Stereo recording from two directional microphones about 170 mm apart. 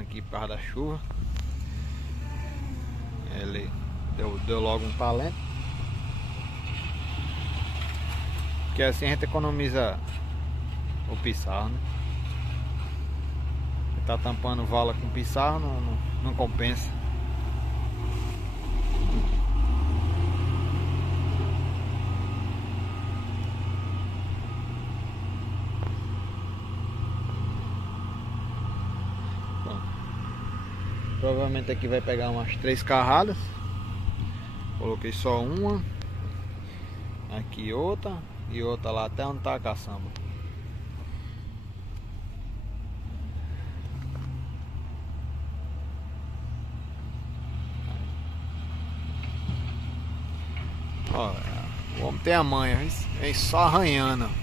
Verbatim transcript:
Aqui por causa da chuva. Ele deu, deu logo um talento. Porque assim a gente economiza o pissarro, né? Tá tampando vala com pissarro, não, não, não compensa. Bom, provavelmente aqui vai pegar umas três carradas. Coloquei só uma. Aqui outra. E outra lá até onde tá a caçamba. Ó, o homem tem a manha, vem só arranhando.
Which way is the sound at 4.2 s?
5° left (ahead or behind).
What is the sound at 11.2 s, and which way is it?
Speech, 5° left (ahead or behind).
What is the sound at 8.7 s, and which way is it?
Speech, 10° left (ahead or behind).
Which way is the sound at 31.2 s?
20° right (ahead or behind).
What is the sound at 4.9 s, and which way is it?
Speech, 20° left (ahead or behind).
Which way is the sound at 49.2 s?
25° left (ahead or behind).